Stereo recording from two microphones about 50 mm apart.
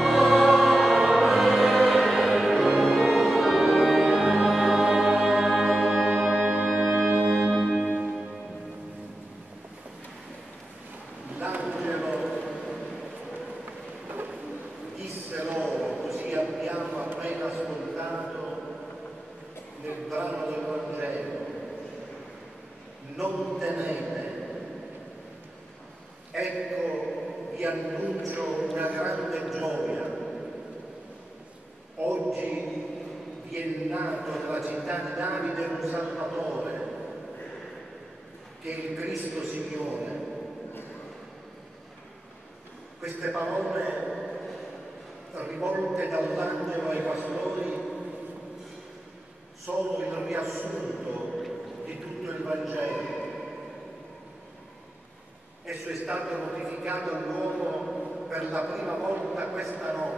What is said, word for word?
Non temete, ecco vi annuncio una grande gioia. Oggi vi è nato nella città di Davide un Salvatore, che è il Cristo Signore. Queste parole rivolte dall'angelo ai pastori sono il riassunto di tutto il Vangelo. Esso è stato notificato all'uomo per la prima volta questa notte.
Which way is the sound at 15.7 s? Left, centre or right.
Centre.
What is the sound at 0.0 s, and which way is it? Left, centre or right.
Music, centre.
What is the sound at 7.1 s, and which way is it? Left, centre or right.
Organ, right.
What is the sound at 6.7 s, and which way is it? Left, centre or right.
Organ, centre.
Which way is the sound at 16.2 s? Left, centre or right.
Right.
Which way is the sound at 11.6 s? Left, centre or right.
Centre.